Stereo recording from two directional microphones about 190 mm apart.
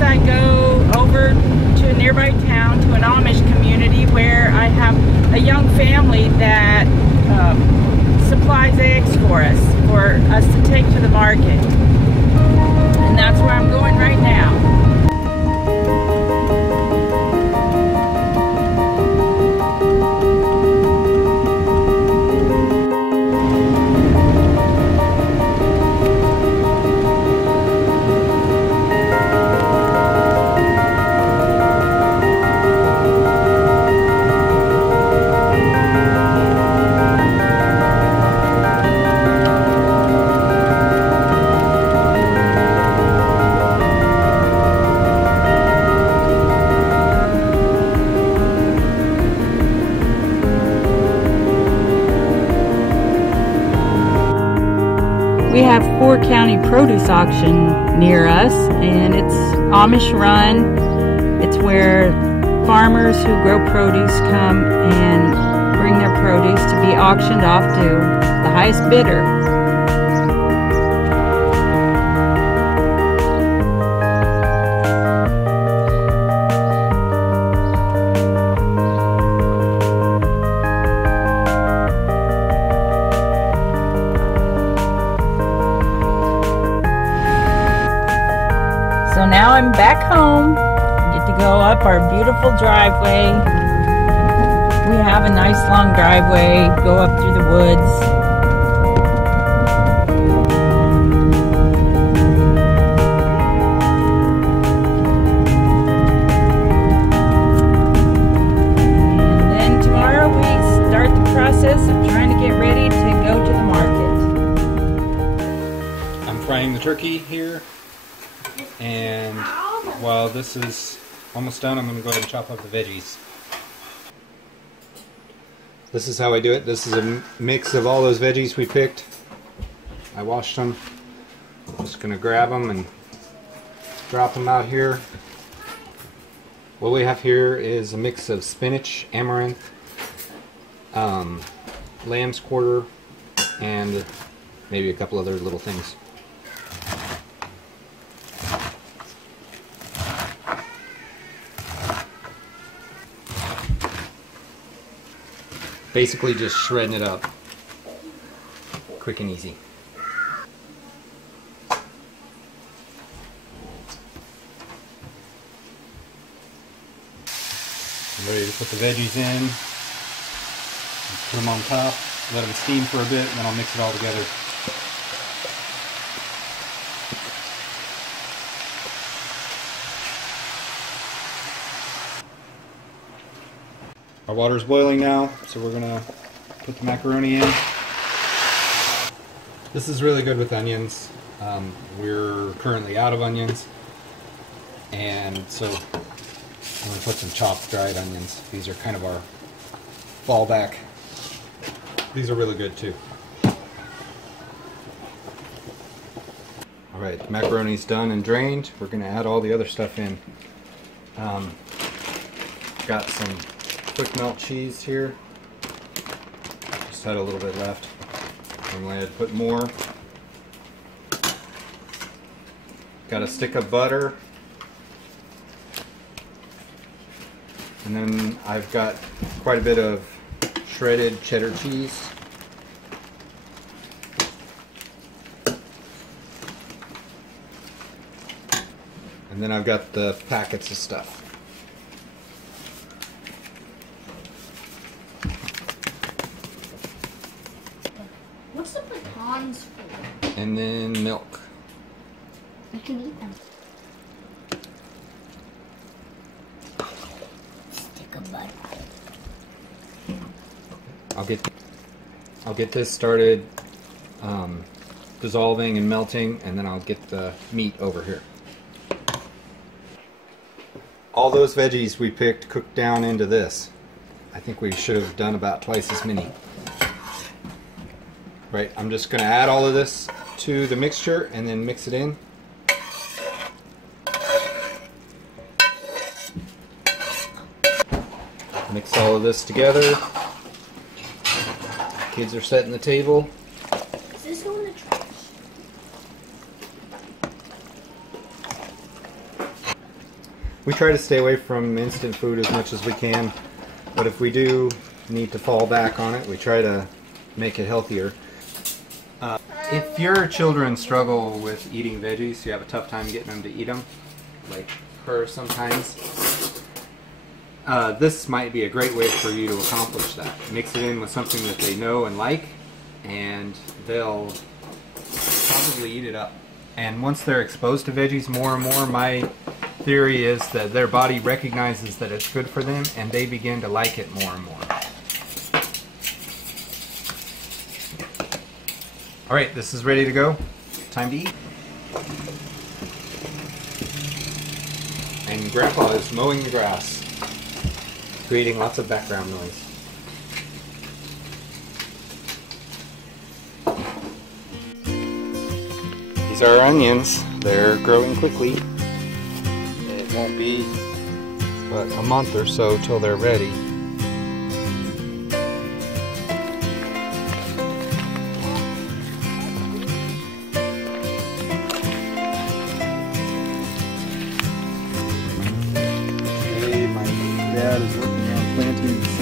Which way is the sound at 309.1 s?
Centre (ahead or behind).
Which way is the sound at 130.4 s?
20° right (ahead or behind).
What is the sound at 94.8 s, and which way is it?
Music, centre (ahead or behind).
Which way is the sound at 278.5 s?
25° right (ahead or behind).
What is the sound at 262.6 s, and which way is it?
Speech, 15° right (ahead or behind).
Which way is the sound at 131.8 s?
5° right (ahead or behind).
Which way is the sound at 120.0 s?
30° left (ahead or behind).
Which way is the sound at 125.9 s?
25° right (ahead or behind).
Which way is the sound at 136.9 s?
25° right (ahead or behind).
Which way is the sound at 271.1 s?
20° right (ahead or behind).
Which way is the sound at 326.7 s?
Centre (ahead or behind).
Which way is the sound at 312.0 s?
5° right (ahead or behind).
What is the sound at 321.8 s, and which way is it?
Speech, 5° right (ahead or behind).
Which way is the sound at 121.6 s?
25° left (ahead or behind).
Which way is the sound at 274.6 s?
25° right (ahead or behind).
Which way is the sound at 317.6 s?
Centre (ahead or behind).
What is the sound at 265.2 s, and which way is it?
Speech, 15° right (ahead or behind).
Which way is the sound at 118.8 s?
30° left (ahead or behind).